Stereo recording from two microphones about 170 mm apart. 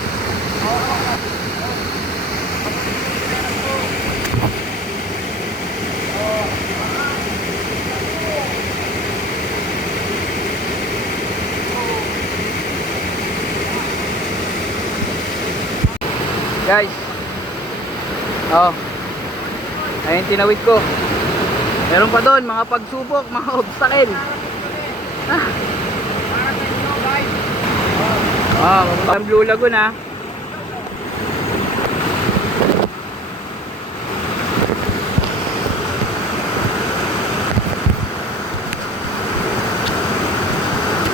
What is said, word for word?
Guys, oh, ayun tinawid ko. Meron pa doon mga pagsubok, mga obstacle. Ah, ah, ang Blue Lagoon ha.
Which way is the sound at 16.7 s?
15° left (ahead or behind).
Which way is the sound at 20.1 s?
15° left (ahead or behind).